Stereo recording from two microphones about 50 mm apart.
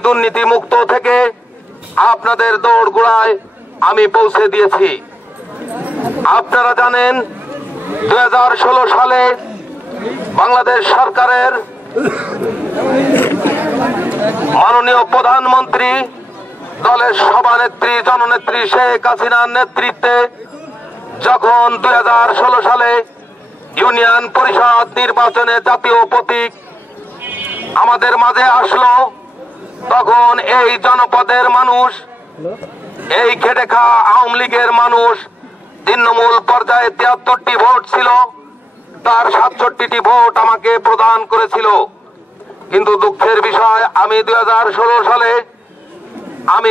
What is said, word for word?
দুর্নীতি মুক্ত থেকে আপনাদের দৌড়গোড়ায় আমি পৌঁছে দিয়েছি। আপনারা জানেন দুই হাজার ষোলো সালে বাংলাদেশ সরকারের মাননীয় প্রধানমন্ত্রী দলের সভানেত্রী জননেত্রী শেখ হাসিনার নেতৃত্বে যখন দুই হাজার ষোলো সালে ইউনিয়ন পরিষদ নির্বাচনে জাতীয় প্রতীক আমাদের মাঝে আসলো, তখন এই জনপদের মানুষ, এই খেটে খাওয়া আওয়ামী লীগের মানুষ তৃণমূল পর্যায়ে তিয়াত্তরটি ভোট ছিল, তার সাতষট্টিটি ভোট আমাকে প্রদান করেছিল। কিন্তু দুঃখের বিষয় আমি দুই হাজার ষোলো সালে আমি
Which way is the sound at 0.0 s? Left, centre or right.
Centre.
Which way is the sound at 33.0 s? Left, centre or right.
Centre.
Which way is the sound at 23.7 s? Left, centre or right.
Left.